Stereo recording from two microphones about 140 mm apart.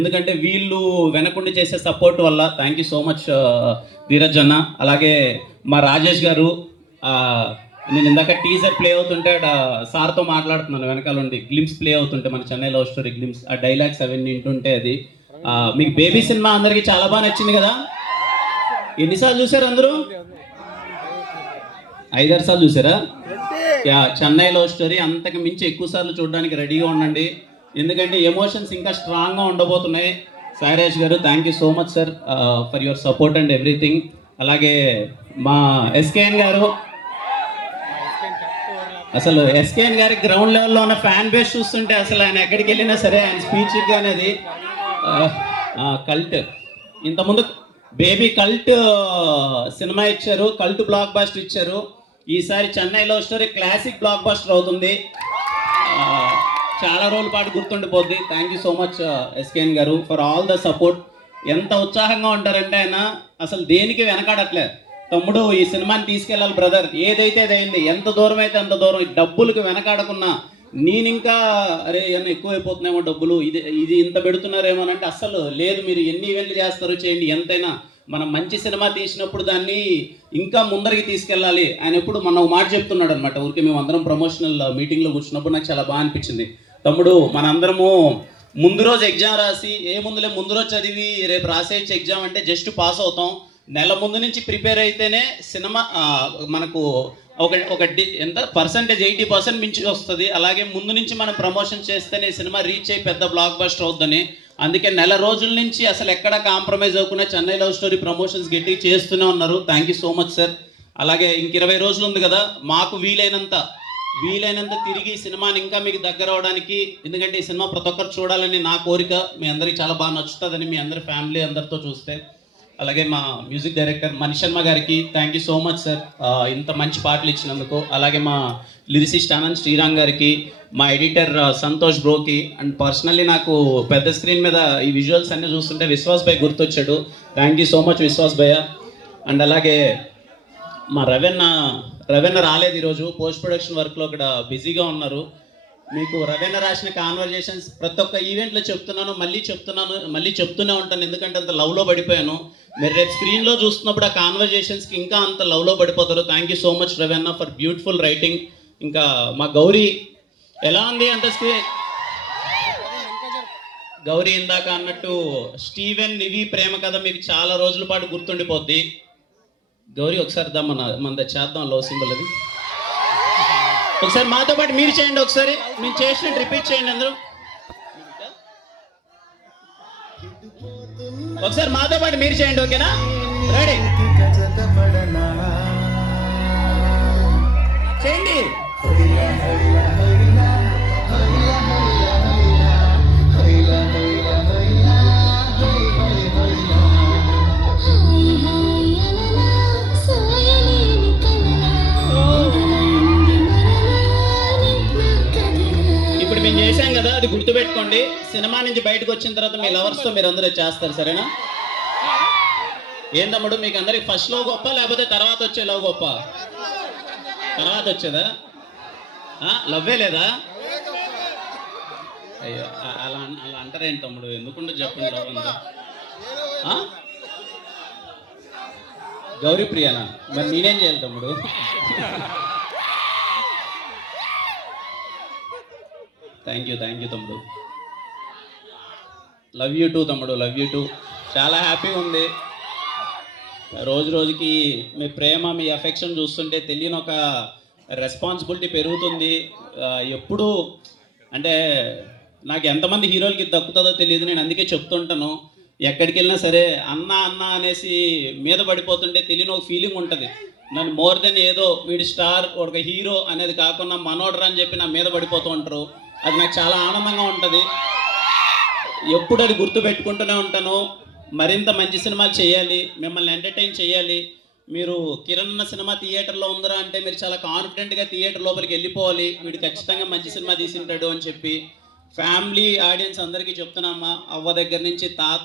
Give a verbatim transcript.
ఎందుకంటే వీళ్ళు వెనకుండి చేసే సపోర్ట్ వల్ల thank you so much Dheeraj అన్న. అలాగే మా రాజేష్ గారు, నేను ఇందాక టీజర్ ప్లే అవుతుంటే సార్తో మాట్లాడుతున్నాను వెనకాల ఉండి, గ్లిమ్స్ ప్లే అవుతుంటే మన చెన్నై లవ్ స్టోరీ గ్లిమ్స్, ఆ డైలాగ్స్ అవన్నీ వింటుంటే అది మీకు బేబీ సినిమా అందరికీ చాలా బాగా నచ్చింది కదా. ఎన్నిసార్లు చూసారు అందరూ? ఐదారు సార్లు చూసారా? యా, చెన్నై లవ్ స్టోరీ అంతకు మించి ఎక్కువ సార్లు చూడడానికి రెడీగా ఉండండి, ఎందుకంటే ఎమోషన్స్ ఇంకా స్ట్రాంగ్గా ఉండబోతున్నాయి. సాయిరాజ్ గారు thank you so much sir for your support and everything. అలాగే మా ఎస్కేఎన్ గారు, అసలు ఎస్కేఎన్ గారి గ్రౌండ్ లెవెల్లో ఉన్న ఫ్యాన్ బేస్ చూస్తుంటే అసలు ఆయన ఎక్కడికి వెళ్ళినా సరే ఆయన స్పీచ్ అనేది కల్ట్. ఇంతకుముందు బేబీ కల్ట్ సినిమా ఇచ్చారు, కల్ట్ బ్లాక్ బాస్టర్ ఇచ్చారు. ఈసారి Chennai love story classic black buster అవుతుంది, చాలా రోజుల పాటు గుర్తుండిపోద్ది. Thank you so much SKN గారు ఫర్ ఆల్ ద సపోర్ట్. ఎంత ఉత్సాహంగా ఉంటారంటే ఆయన అసలు దేనికి వెనకాడట్లేదు. తమ్ముడు ఈ సినిమాని తీసుకెళ్ళాలి బ్రదర్, ఏదైతే అదైంది, ఎంత దూరం అయితే అంత దూరం, డబ్బులకు వెనకాడకున్నా నేను ఇంకా అరే ఏమన్నా ఎక్కువైపోతున్నాయేమో డబ్బులు, ఇది ఇది ఇంత పెడుతున్నారేమో అంటే అస్సలు లేదు. మీరు ఎన్ని ఈవెంట్లు చేస్తారో చేయండి, ఎంతైనా మనం మంచి సినిమా తీసినప్పుడు దాన్ని ఇంకా ముందరికి తీసుకెళ్ళాలి. ఆయన ఎప్పుడు మొన్న ఒక మాట చెప్తున్నాడు అనమాట. ఊరికి మేము అందరం ప్రమోషనల్ మీటింగ్లో కూర్చున్నప్పుడు నాకు చాలా బాగా అనిపించింది. తమ్ముడు మనందరము ముందు రోజు ఎగ్జామ్ రాసి ఏ ముందులే ముందు రోజు చదివి రేపు రాసేయచ్చు ఎగ్జామ్ అంటే జస్ట్ పాస్ అవుతాం. నెల ముందు నుంచి ప్రిపేర్ అయితేనే సినిమా మనకు ఒక ఒక ఎంత పర్సెంటేజ్ ఎయిటీ పర్సెంట్ మించి వస్తుంది. అలాగే ముందు నుంచి మనం ప్రమోషన్ చేస్తేనే సినిమా రీచ్ అయ్యి పెద్ద బ్లాక్ బస్టర్ అవుతుందని, అందుకే నెల రోజుల నుంచి అసలు ఎక్కడ కాంప్రమైజ్ అవ్వకుండా చెన్నై లవ్ స్టోరీ ప్రమోషన్స్ గట్టి చేస్తూనే ఉన్నారు. Thank you so much sir. అలాగే ఇంక ఇరవై రోజులు ఉంది కదా, మాకు వీలైనంత వీలైనంత తిరిగి సినిమాని ఇంకా మీకు దగ్గర అవడానికి, ఎందుకంటే ఈ సినిమా ప్రతి ఒక్కరు చూడాలని నా కోరిక, మీ అందరికి చాలా బాగా నచ్చుతుందని మీ అందరి ఫ్యామిలీ అందరితో చూస్తే. అలాగే మా మ్యూజిక్ డైరెక్టర్ మణిశర్మ గారికి thank you so much sir ఇంత మంచి పాటలు ఇచ్చినందుకు. అలాగే మా లిరిసిస్ట్ ఆనంద్ శ్రీరామ్ గారికి, మా ఎడిటర్ సంతోష్ బ్రోకి, అండ్ పర్సనల్లీ నాకు పెద్ద స్క్రీన్ మీద ఈ విజువల్స్ అన్నీ చూస్తుంటే విశ్వాస్ భయ్ గుర్తొచ్చాడు. Thank you so much Vishwas భయ్య. అండ్ అలాగే మా రవెన్న రవెన్న రాలేదు ఈరోజు, పోస్ట్ ప్రొడక్షన్ వర్క్లో ఇక్కడ బిజీగా ఉన్నారు. మీకు రవెన్న రాసిన కాన్వర్జేషన్స్ ప్రతి ఒక్క ఈవెంట్లో చెప్తున్నాను, మళ్ళీ చెప్తున్నాను, మళ్ళీ చెప్తూనే ఉంటాను, ఎందుకంటే అంత లవ్లో పడిపోయాను. మీరు రేపు స్క్రీన్లో చూస్తున్నప్పుడు ఆ కాన్వర్జేషన్స్కి ఇంకా అంత లవ్లో పడిపోతారు. Thank you so much Ravanna for beautiful writing. ఇంకా మా గౌరీ ఎలా ఉంది అంత స్క్రీన్, గౌరీ ఇందాక అన్నట్టు స్టీవెన్ నివి ప్రేమ కథ మీకు చాలా రోజుల పాటు గుర్తుండిపోద్ది. గౌరీ ఒకసారి దా మన మన చేద్దాం లవ్ సింబల్ అది ఒకసారి మాతో పాటు మీరు చేయండి, ఒకసారి మీరు చేసినట్టు రిపీట్ చేయండి అందరూ. ఒకసారి మాతో పాటు మీరు చేయండి, ఓకేనా? రెడీ చేయండి. మేము చేశాం కదా, అది గుర్తుపెట్టుకోండి. సినిమా నుంచి బయటకు వచ్చిన తర్వాత మీ లవర్స్తో మీరు అందరూ చేస్తారు, సరేనా? ఏం తమ్ముడు మీకు అందరికి ఫస్ట్ లవ్ గొప్ప లేకపోతే తర్వాత వచ్చే లవ్ గొప్ప? తర్వాత వచ్చేదా? లవ్వే లేదా? అయ్యో అలా అలా అంటారేంటి తమ్ముడు, ఎందుకుంటే చెప్పండి. లవ్ అంతా గౌరీ ప్రియానా, మరి నేనేం చేయాలి తమ్ముడు? థ్యాంక్ యూ థ్యాంక్ యూ తమ్ముడు, లవ్ యూ టూ తమ్ముడు, లవ్ యూ టూ. చాలా హ్యాపీగా ఉంది. రోజు రోజుకి మీ ప్రేమ మీ అఫెక్షన్ చూస్తుంటే తెలియని ఒక రెస్పాన్సిబిలిటీ పెరుగుతుంది. ఎప్పుడు అంటే నాకు ఎంతమంది హీరోలకి దక్కుతుందో తెలియదు, నేను అందుకే చెప్తుంటాను. ఎక్కడికి వెళ్ళినా సరే అన్న అన్న అనేసి మీద పడిపోతుంటే తెలియని ఒక ఫీలింగ్ ఉంటుంది. నన్ను మోర్ దెన్ ఏదో వీడి స్టార్ ఒక హీరో అనేది కాకుండా మనోడరా అని చెప్పి నా మీద పడిపోతూ ఉంటారు. అది నాకు చాలా ఆనందంగా ఉంటుంది. ఎప్పుడు అది గుర్తు పెట్టుకుంటూనే ఉంటాను. మరింత మంచి సినిమాలు చేయాలి, మిమ్మల్ని ఎంటర్టైన్ చేయాలి. మీరు కిరణ్ అన్న సినిమా థియేటర్లో ఉందరా అంటే మీరు చాలా కాన్ఫిడెంట్గా థియేటర్ లోపలికి వెళ్ళిపోవాలి, వీడు ఖచ్చితంగా మంచి సినిమా తీసింటాడు అని చెప్పి ఫ్యామిలీ ఆడియన్స్ అందరికీ చెప్తున్నామా. అవ్వ దగ్గర నుంచి తాత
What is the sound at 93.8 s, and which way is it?
A man's voice, 50° left (ahead or behind).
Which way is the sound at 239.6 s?
35° left (ahead or behind).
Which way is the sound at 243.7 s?
50° left (ahead or behind).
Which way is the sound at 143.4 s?
45° left (ahead or behind).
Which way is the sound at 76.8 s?
45° left (ahead or behind).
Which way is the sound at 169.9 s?
45° left (ahead or behind).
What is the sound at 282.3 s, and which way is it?
A man's voice, 45° left (ahead or behind).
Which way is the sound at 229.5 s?
30° left (ahead or behind).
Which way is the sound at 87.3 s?
25° left (ahead or behind).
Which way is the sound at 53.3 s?
40° left (ahead or behind).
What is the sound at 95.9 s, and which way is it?
Speech, 45° left (ahead or behind).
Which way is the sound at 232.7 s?
45° left (ahead or behind).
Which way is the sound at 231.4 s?
45° left (ahead or behind).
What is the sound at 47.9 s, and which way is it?
Speech, 50° left (ahead or behind).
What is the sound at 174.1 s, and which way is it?
Speech, 40° left (ahead or behind).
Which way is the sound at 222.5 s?
90° left.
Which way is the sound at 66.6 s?
50° left (ahead or behind).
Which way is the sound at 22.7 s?
45° left (ahead or behind).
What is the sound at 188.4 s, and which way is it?
Music, 25° right (ahead or behind).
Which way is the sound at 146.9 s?
45° left (ahead or behind).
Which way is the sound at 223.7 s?
50° left (ahead or behind).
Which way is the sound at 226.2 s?
90° left.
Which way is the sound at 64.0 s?
45° left (ahead or behind).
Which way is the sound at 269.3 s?
35° left (ahead or behind).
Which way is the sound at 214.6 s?
35° left (ahead or behind).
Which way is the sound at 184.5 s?
20° left (ahead or behind).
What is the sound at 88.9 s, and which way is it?
Speech, 20° left (ahead or behind).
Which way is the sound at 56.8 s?
50° left (ahead or behind).